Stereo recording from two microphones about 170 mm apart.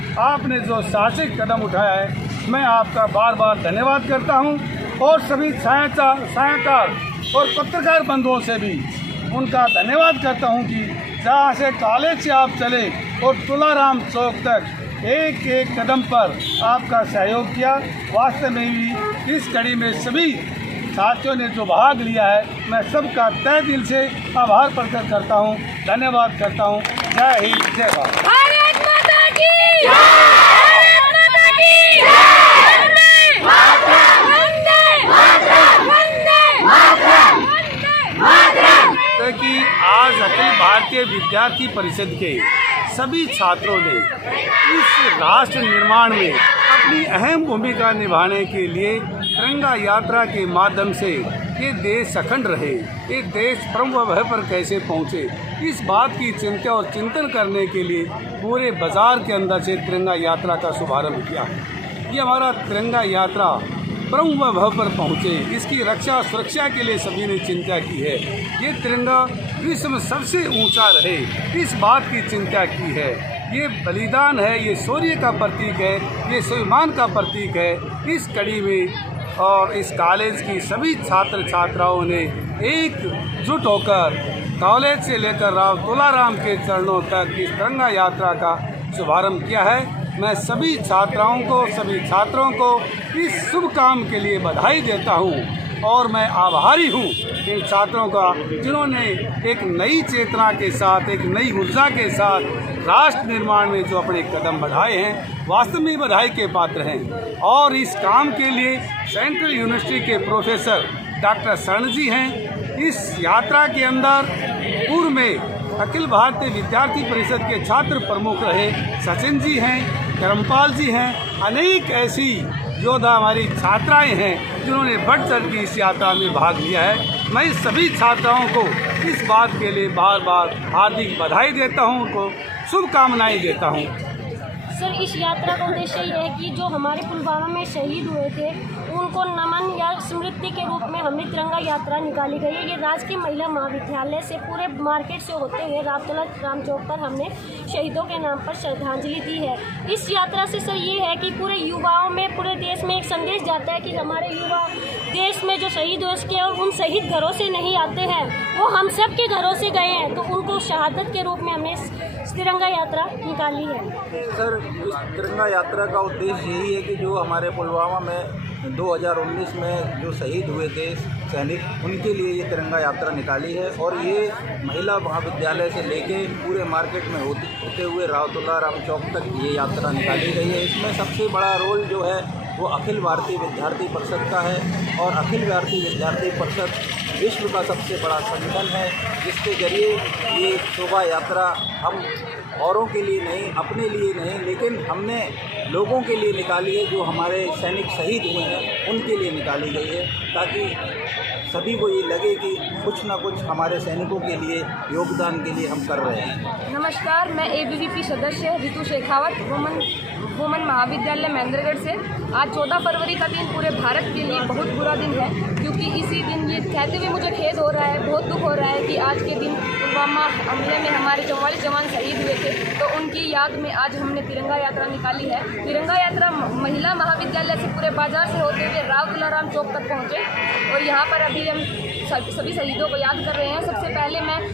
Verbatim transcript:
आपने जो साहसिक कदम उठाया है, मैं आपका बार बार धन्यवाद करता हूं और सभी सहायता सहायकार और पत्रकार बंधुओं से भी उनका धन्यवाद करता हूं कि जहां से कॉलेज से आप चले और तुलाराम चौक तक एक एक कदम पर आपका सहयोग किया। वास्तव में भी इस कड़ी में सभी साथियों ने जो भाग लिया है, मैं सबका तहे दिल से आभार प्रकट करता हूं, धन्यवाद करता हूं। जय हिंद, जय भारत। भारत माता की भारत माता की वंदे मातरम, वंदे मातरम, वंदे मातरम, वंदे मातरम। तो कि आज अखिल भारतीय विद्यार्थी परिषद के सभी छात्रों ने इस राष्ट्र निर्माण में अपनी अहम भूमिका निभाने के लिए तिरंगा यात्रा के माध्यम से ये देश अखंड रहे, ये देश परम भय पर कैसे पहुँचे, इस बात की चिंता और चिंतन करने के लिए पूरे बाज़ार के अंदर से तिरंगा यात्रा का शुभारंभ किया है। ये हमारा तिरंगा यात्रा परम भय पर पहुँचे, इसकी रक्षा सुरक्षा के लिए सभी ने चिंता की है। ये तिरंगा विश्व में सबसे ऊंचा रहे, इस बात की चिंता की है। ये बलिदान है, ये शौर्य का प्रतीक है, ये स्वाभिमान का प्रतीक है। इस कड़ी में और इस कॉलेज की सभी छात्र छात्राओं ने एकजुट होकर कॉलेज से लेकर राव तुलाराम के चरणों तक इस तिरंगा यात्रा का शुभारंभ किया है। मैं सभी छात्राओं को, सभी छात्रों को इस शुभ काम के लिए बधाई देता हूं और मैं आभारी हूं इन छात्रों का, जिन्होंने एक नई चेतना के साथ, एक नई ऊर्जा के साथ राष्ट्र निर्माण में जो अपने कदम बढ़ाए हैं, वास्तव में बधाई के पात्र हैं। और इस काम के लिए सेंट्रल यूनिवर्सिटी के प्रोफेसर डॉक्टर शरण जी हैं। इस यात्रा के अंदर पूर्व में अखिल भारतीय विद्यार्थी परिषद के छात्र प्रमुख रहे सचिन जी हैं, धर्मपाल जी हैं, अनेक ऐसी योद्धा हमारी छात्राएं हैं जिन्होंने बढ़ चढ़ के इस यात्रा में भाग लिया है। मैं इस सभी छात्राओं को इस बात के लिए बार बार हार्दिक बधाई देता हूं, उनको शुभकामनाएं देता हूं। सर, इस यात्रा का उद्देश्य ये है कि जो हमारे पुलवामा में शहीद हुए थे उनको नमन या स्मृति के रूप में हमने तिरंगा यात्रा निकाली गई है। ये राजकीय महिला महाविद्यालय से पूरे मार्केट से होते हुए राव तुलाराम चौक पर हमने शहीदों के नाम पर श्रद्धांजलि दी है। इस यात्रा से सर ये है कि पूरे युवाओं में, पूरे देश में एक संदेश जाता है कि हमारे युवा देश में जो शहीद हुए उसके और उन शहीद घरों से नहीं आते हैं, वो हम सब के घरों से गए हैं, तो उनको शहादत के रूप में हमने तिरंगा यात्रा निकाली है। सर, इस तिरंगा यात्रा का उद्देश्य यही है कि जो हमारे पुलवामा में दो हज़ार उन्नीस में जो शहीद हुए थे सैनिक, उनके लिए ये तिरंगा यात्रा निकाली है और ये महिला महाविद्यालय से लेके पूरे मार्केट में होते होते हुए राव तुलाराम चौक तक ये यात्रा निकाली गई है। इसमें सबसे बड़ा रोल जो है वो अखिल भारतीय विद्यार्थी परिषद का है और अखिल भारतीय विद्यार्थी परिषद विश्व का सबसे बड़ा संगठन है, जिसके जरिए ये शोभा यात्रा हम औरों के लिए नहीं, अपने लिए नहीं, लेकिन हमने लोगों के लिए निकाली है जो हमारे सैनिक शहीद हुए हैं उनके लिए निकाली गई है, ताकि सभी को ये लगे कि कुछ ना कुछ हमारे सैनिकों के लिए योगदान के लिए हम कर रहे हैं। नमस्कार, मैं एबीवीपी सदस्य रितु शेखावत, वुमन वुमन महाविद्यालय महेंद्रगढ़ से। आज चौदह फरवरी का दिन पूरे भारत के लिए बहुत बुरा दिन है, क्योंकि इसी दिन ये कहते हुए मुझे खेद हो रहा है, बहुत दुख हो रहा है कि आज के दिन पुलवामा हमले में हमारे चौवालीस जवान शहीद हुए थे, तो उनकी याद में आज हमने तिरंगा यात्रा निकाली है। तिरंगा यात्रा महिला महाविद्यालय से पूरे बाजार से होते हुए राव तुलाराम चौक तक पहुँचे और यहाँ पर अभी हम सभी शहीदों को याद कर रहे हैं। सबसे पहले मैं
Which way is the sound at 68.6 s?
35° right (ahead or behind).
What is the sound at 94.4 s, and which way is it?
A man's voice, 30° right (ahead or behind).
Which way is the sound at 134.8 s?
30° right (ahead or behind).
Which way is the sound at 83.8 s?
35° right (ahead or behind).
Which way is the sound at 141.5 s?
35° right (ahead or behind).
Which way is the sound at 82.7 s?
35° right (ahead or behind).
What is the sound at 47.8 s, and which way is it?
A man's voice, 30° right (ahead or behind).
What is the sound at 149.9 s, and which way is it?
Speech, 35° right (ahead or behind).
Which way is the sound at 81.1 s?
10° right (ahead or behind).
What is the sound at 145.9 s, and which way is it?
A woman's voice, 15° right (ahead or behind).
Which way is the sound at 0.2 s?
5° right (ahead or behind).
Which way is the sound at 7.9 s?
5° right (ahead or behind).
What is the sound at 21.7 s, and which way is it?
Speech, centre (ahead or behind).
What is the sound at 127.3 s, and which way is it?
A man's voice, 35° right (ahead or behind).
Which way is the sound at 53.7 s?
25° right (ahead or behind).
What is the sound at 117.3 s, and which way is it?
A man's voice, 35° right (ahead or behind).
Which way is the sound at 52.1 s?
30° right (ahead or behind).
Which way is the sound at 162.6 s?
35° right (ahead or behind).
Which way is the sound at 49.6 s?
30° right (ahead or behind).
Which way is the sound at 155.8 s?
35° right (ahead or behind).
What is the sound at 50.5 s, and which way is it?
A man's voice, 10° right (ahead or behind).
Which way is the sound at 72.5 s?
30° right (ahead or behind).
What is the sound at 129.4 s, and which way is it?
A man's voice, 35° right (ahead or behind).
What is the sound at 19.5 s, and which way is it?
Speech, 40° right (ahead or behind).